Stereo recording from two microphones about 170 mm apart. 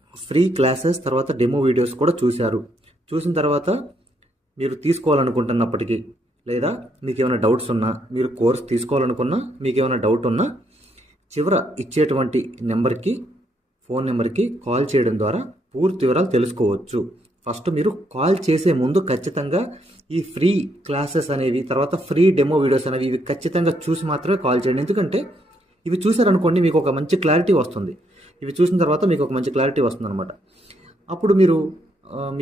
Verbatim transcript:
Free classes తర్వాత demo videos కూడా చూశారు. చూసిన తర్వాత మీరు తీసుకోవాలనుకుంటున్నప్పటికీ లేదా మీకు ఏమైనా డౌట్స్ ఉన్నా, మీరు కోర్స్ తీసుకోవాలనుకున్నా, మీకు ఏమైనా డౌట్ ఉన్నా చివర ఇచ్చేటువంటి నెంబర్కి, ఫోన్ నెంబర్కి కాల్ చేయడం ద్వారా పూర్తి వివరాలు తెలుసుకోవచ్చు. ఫస్ట్ మీరు కాల్ చేసే ముందు ఖచ్చితంగా ఈ ఫ్రీ క్లాసెస్ అనేవి, తర్వాత ఫ్రీ డెమో వీడియోస్ అనేవి ఇవి ఖచ్చితంగా చూసి మాత్రమే కాల్ చేయండి. ఎందుకంటే ఇవి చూసారనుకోండి మీకు ఒక మంచి క్లారిటీ వస్తుంది. ఇవి చూసిన తర్వాత మీకు ఒక మంచి క్లారిటీ వస్తుంది అనమాట. అప్పుడు మీరు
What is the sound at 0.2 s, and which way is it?
Speech, 35° right (ahead or behind).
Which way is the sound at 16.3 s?
40° right (ahead or behind).